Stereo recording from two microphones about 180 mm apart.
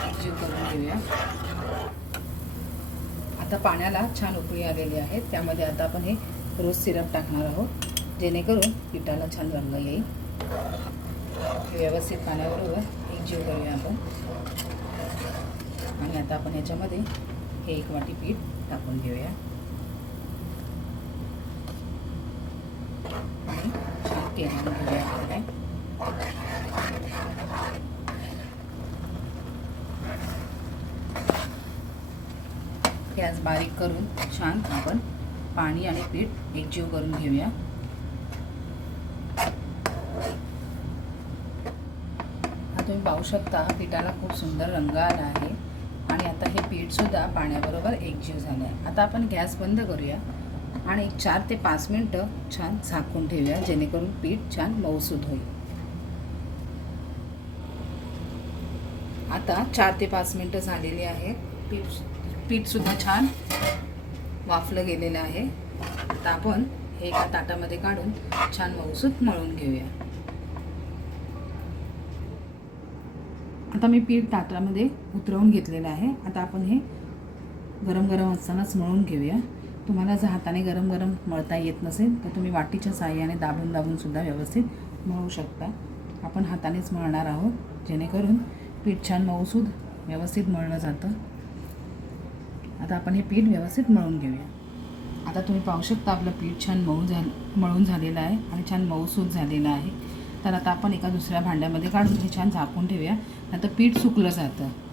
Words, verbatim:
जीव करून घेऊया. आता पाण्याला छान उकळी आलेली आहे, त्यामध्ये आता आपण हे रोज सिरप टाकणार आहोत, जेणेकरून पिठाला छान रंग येईल. व्यवस्थित पाण्याबरोबर एक जीव करूया आपण. आणि आता आपण याच्यामध्ये हे एक वाटी पीठ टाकून घेऊया आणि छान पेरून घेऊया. आपल्याला गॅस बारीक करून छान आपण पाणी आणि पीठ एकजीव करून घेऊया. आता तुम्ही पाहू शकता पिठाला खूप सुंदर रंग आला आहे आणि आता हे पीठसुद्धा पाण्याबरोबर एकजीव झालं आहे. आता आपण गॅस बंद करूया आणि चार ते पाच मिनटं छान झाकून ठेवूया, जेणेकरून पीठ छान मऊसूद होईल. आता चार ते पाच मिनटं झालेली आहे. पीठ पीठसुद्धा छान वाफलं गेलेलं आहे. आता आपण हे एका ताटामध्ये काढून छान मऊसूद मळून घेऊया. आता मी पीठ ताटामध्ये उतरवून घेतलेलं आहे. आता आपण हे गरम गरम असतानाच मळून घेऊया. तुम्हाला जर हाताने गरम गरम मळता येत नसेल तर तुम्ही वाटीच्या साहाय्याने दाबून दाबून सुद्धा व्यवस्थित मळू शकता. आपण हातानेच मळणार आहोत, जेणेकरून पीठ छान मऊसूद व्यवस्थित मळलं जातं. आता आपण हे पीठ व्यवस्थित मळून घेऊया. आता तुम्ही पाहू शकता आपलं पीठ छान मऊ झा मळून झालेलं आहे आणि छान मऊसूद झालेलं आहे. तर आता आपण एका दुसऱ्या भांड्यामध्ये काढून हे छान झाकून ठेवूया, आता पीठ सुकलं जातं.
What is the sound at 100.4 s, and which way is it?
A woman's voice, 5° right (ahead or behind).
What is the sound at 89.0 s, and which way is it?
A woman's voice, 10° right (ahead or behind).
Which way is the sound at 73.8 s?
5° right (ahead or behind).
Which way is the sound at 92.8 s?
15° right (ahead or behind).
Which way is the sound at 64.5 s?
65° left (ahead or behind).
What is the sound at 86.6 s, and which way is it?
A woman's voice, 10° right (ahead or behind).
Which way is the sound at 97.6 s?
5° right (ahead or behind).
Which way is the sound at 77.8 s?
10° right (ahead or behind).